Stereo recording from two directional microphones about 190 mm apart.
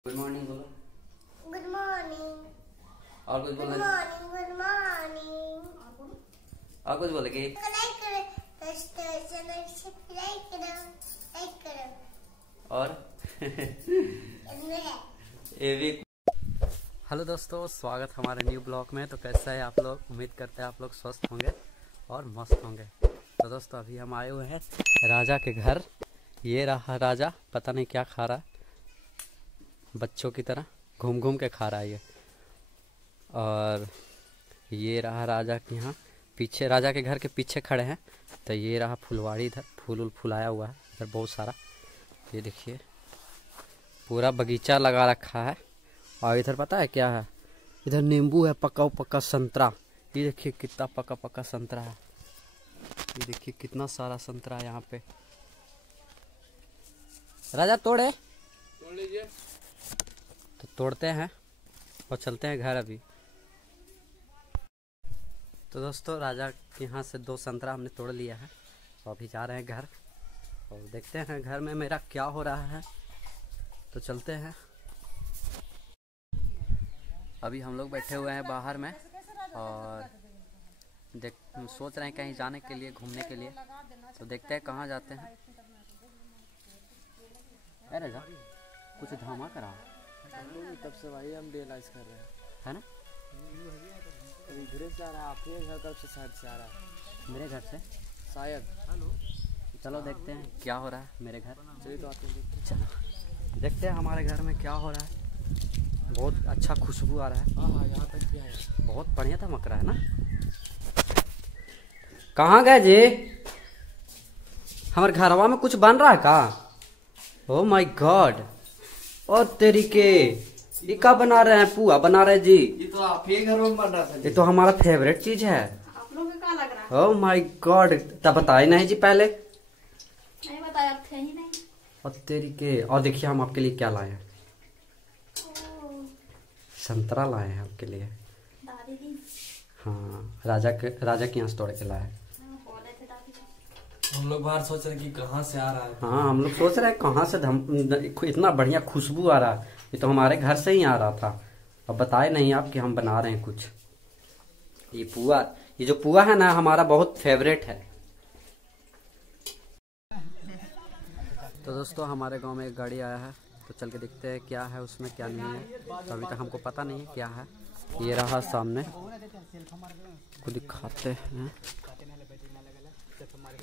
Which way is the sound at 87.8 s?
10° left (ahead or behind).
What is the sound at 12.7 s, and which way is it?
Speech, 10° right (ahead or behind).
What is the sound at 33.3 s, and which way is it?
Speech, 5° right (ahead or behind).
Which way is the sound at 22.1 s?
15° left (ahead or behind).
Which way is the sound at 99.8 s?
10° left (ahead or behind).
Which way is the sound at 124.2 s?
5° right (ahead or behind).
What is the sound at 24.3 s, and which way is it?
Speech, 30° left (ahead or behind).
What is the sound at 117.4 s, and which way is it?
Speech, centre (ahead or behind).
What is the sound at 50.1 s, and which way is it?
Speech, 5° right (ahead or behind).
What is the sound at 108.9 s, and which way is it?
Speech, 5° left (ahead or behind).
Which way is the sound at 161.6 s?
10° left (ahead or behind).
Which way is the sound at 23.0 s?
Centre (ahead or behind).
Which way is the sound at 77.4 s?
5° left (ahead or behind).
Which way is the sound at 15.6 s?
10° right (ahead or behind).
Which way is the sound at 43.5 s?
5° right (ahead or behind).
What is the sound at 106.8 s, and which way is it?
Speech, 5° left (ahead or behind).